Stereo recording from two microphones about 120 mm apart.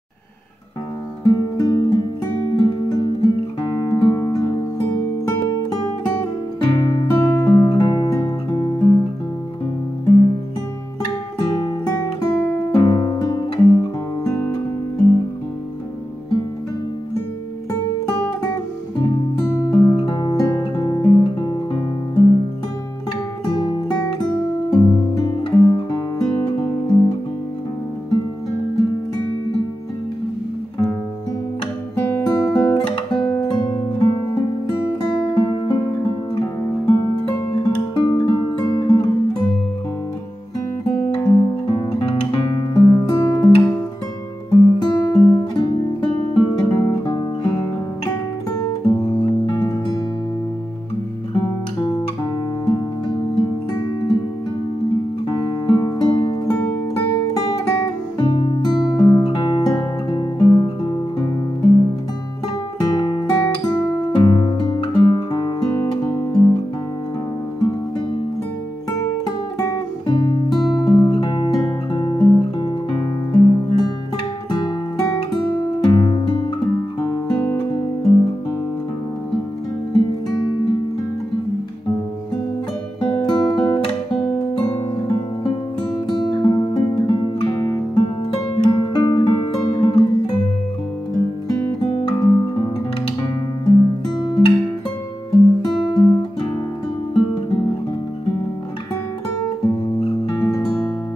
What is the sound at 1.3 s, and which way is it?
Music, 35° left (ahead or behind).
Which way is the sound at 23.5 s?
35° left (ahead or behind).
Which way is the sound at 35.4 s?
40° left (ahead or behind).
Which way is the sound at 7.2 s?
20° left (ahead or behind).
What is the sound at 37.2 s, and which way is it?
Music, 20° left (ahead or behind).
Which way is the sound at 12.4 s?
30° left (ahead or behind).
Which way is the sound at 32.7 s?
45° left (ahead or behind).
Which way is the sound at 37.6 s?
35° left (ahead or behind).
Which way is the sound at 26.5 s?
40° left (ahead or behind).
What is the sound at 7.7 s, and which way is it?
Music, 35° left (ahead or behind).